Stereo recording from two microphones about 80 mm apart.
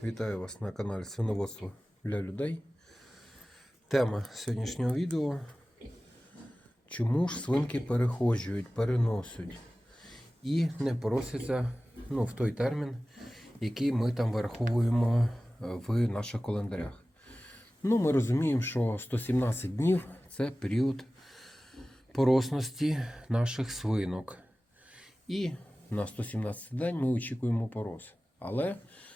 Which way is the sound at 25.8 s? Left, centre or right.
Centre.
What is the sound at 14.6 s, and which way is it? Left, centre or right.
Speech, centre.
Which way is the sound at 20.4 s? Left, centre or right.
Centre.